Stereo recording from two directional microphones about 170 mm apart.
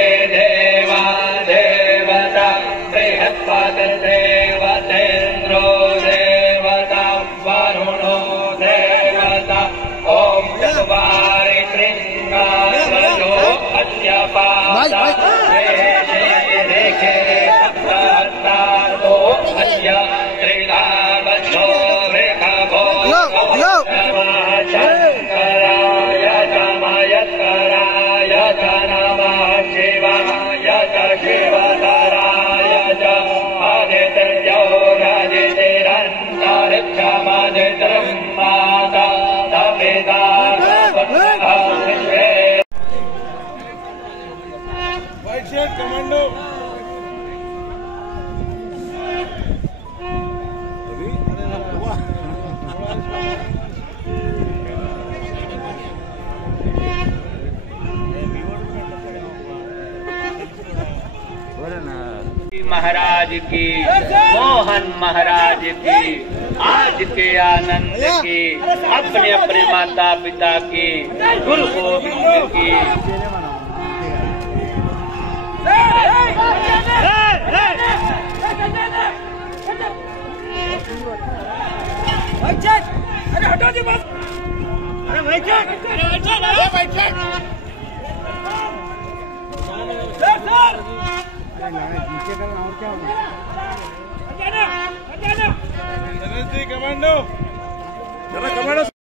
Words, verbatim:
देवा देवता बृहस्पतिर्देवतेन्द्रो देवता वरुणो देवता ओम चत्वारि शृंगारो अस्य पादा देखे सप्तहस्तारो अस्य त्रिलाभो रेखभो शंकराय तमयकराय च नमः शिवाय च शिवतराय च आदित्ययोगादितिरन्तरिक्षमदित्रं माता तपिता White shirt commando महाराज की मोहन महाराज की आज के आनंद की अपने अपने माता पिता की गुरु गोविंद की अरे हटा दे बस अरे भाई क्या अरे अच्छा ना भाई क्या सर सर नीचे करना और क्या होगा हटाना हटाना कमांडो जरा कमांडो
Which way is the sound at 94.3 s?
35° right (ahead or behind).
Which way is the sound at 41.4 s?
10° left (ahead or behind).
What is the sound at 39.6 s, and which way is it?
Chant, 10° left (ahead or behind).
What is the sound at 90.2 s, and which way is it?
Music, 40° right (ahead or behind).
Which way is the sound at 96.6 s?
90° left.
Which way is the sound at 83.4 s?
45° right (ahead or behind).